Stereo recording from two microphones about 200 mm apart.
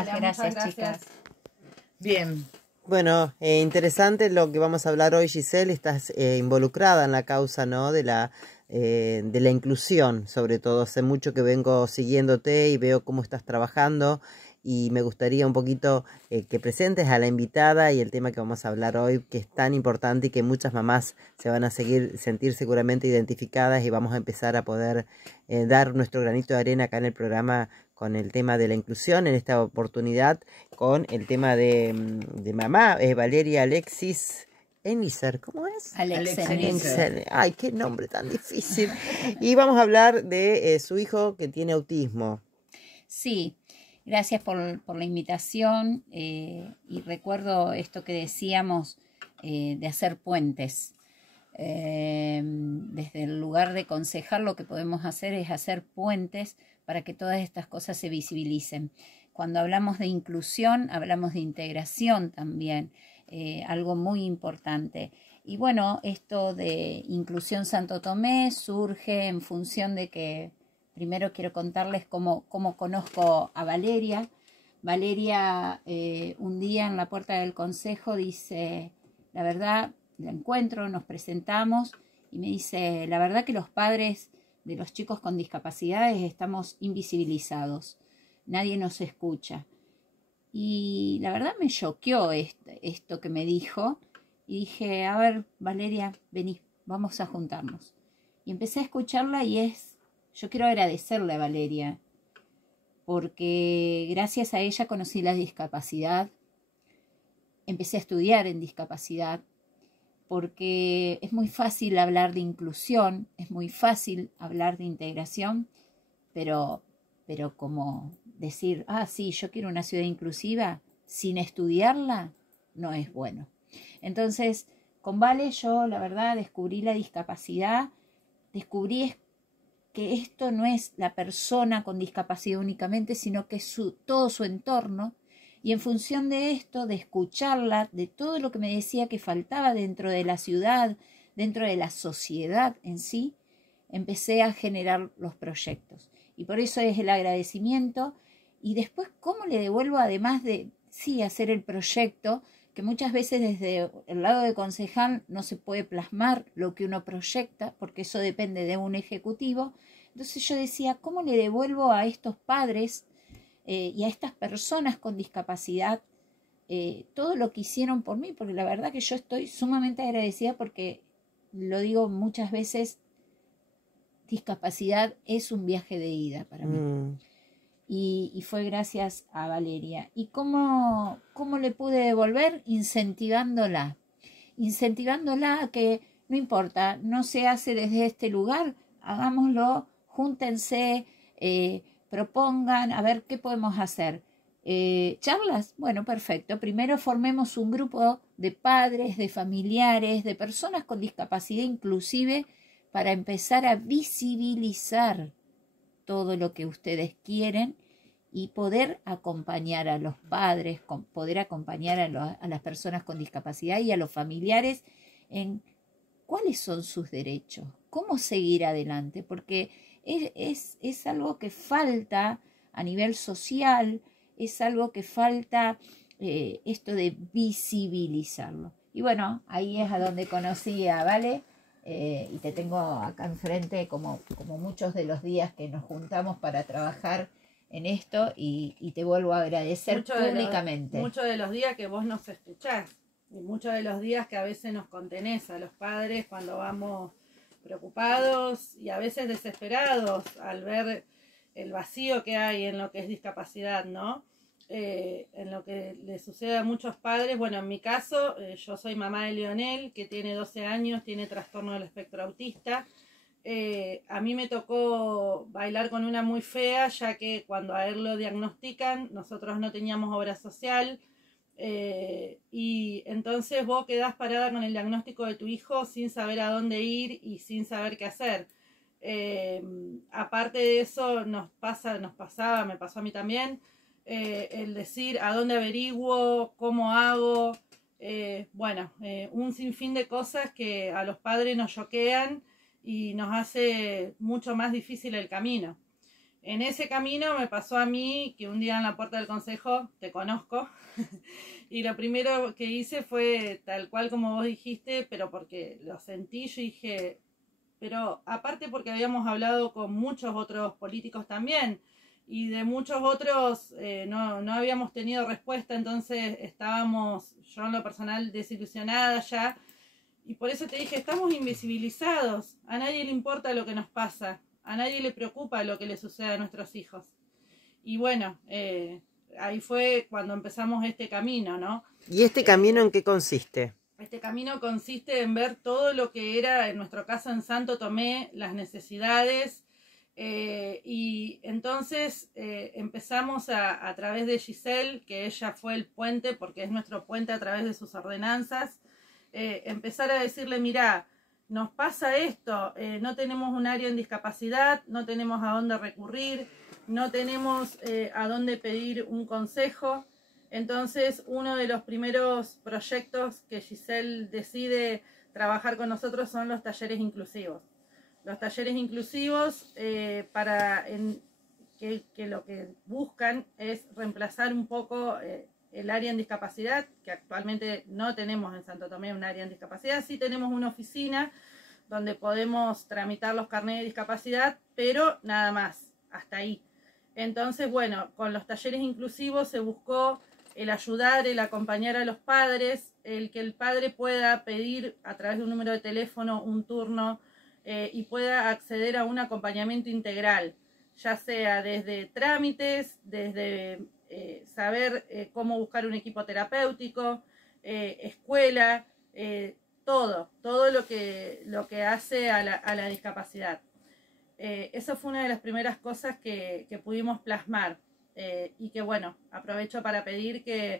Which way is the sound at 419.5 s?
Centre (ahead or behind).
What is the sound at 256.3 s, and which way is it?
Speech, 5° left (ahead or behind).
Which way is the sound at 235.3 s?
30° left (ahead or behind).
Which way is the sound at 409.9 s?
10° left (ahead or behind).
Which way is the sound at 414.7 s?
5° left (ahead or behind).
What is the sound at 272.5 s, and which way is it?
Speech, centre (ahead or behind).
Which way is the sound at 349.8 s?
5° left (ahead or behind).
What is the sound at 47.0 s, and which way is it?
Speech, 5° right (ahead or behind).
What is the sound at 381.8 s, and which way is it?
Speech, 5° right (ahead or behind).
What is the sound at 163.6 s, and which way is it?
A woman's voice, 15° right (ahead or behind).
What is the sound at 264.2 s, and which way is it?
Speech, 5° left (ahead or behind).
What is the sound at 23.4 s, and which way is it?
Speech, 15° right (ahead or behind).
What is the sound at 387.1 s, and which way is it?
Speech, 10° right (ahead or behind).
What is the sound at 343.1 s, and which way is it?
Speech, 10° left (ahead or behind).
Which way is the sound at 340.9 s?
40° left (ahead or behind).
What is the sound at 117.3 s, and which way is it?
Speech, 15° right (ahead or behind).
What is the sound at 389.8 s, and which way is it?
Speech, 10° left (ahead or behind).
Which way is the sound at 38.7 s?
5° right (ahead or behind).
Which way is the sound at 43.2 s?
5° right (ahead or behind).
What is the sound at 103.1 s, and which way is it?
Speech, 15° right (ahead or behind).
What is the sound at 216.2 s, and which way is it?
A woman's voice, 15° right (ahead or behind).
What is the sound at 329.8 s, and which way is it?
Speech, 5° left (ahead or behind).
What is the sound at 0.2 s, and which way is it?
Speech, 10° right (ahead or behind).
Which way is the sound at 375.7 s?
10° right (ahead or behind).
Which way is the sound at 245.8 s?
5° left (ahead or behind).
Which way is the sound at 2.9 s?
15° right (ahead or behind).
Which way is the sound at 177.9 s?
15° right (ahead or behind).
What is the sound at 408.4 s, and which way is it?
Speech, 5° right (ahead or behind).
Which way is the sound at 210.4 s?
15° right (ahead or behind).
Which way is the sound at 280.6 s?
5° left (ahead or behind).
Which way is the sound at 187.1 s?
15° right (ahead or behind).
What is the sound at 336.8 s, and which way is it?
Speech, centre (ahead or behind).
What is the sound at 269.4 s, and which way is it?
Speech, centre (ahead or behind).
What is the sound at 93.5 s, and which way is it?
Speech, 10° right (ahead or behind).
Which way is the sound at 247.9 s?
5° left (ahead or behind).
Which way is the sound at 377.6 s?
10° right (ahead or behind).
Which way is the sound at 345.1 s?
10° left (ahead or behind).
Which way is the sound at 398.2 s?
Centre (ahead or behind).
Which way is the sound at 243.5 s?
10° left (ahead or behind).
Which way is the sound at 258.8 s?
5° left (ahead or behind).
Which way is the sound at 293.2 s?
5° left (ahead or behind).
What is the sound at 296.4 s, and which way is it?
Speech, 5° left (ahead or behind).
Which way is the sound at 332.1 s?
20° left (ahead or behind).